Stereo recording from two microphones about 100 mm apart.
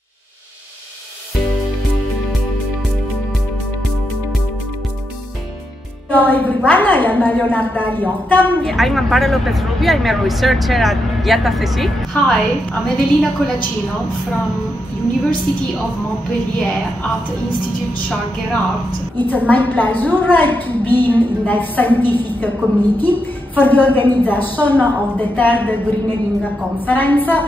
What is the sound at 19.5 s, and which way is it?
A woman's voice, 20° left (ahead or behind).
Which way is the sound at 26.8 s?
20° left (ahead or behind).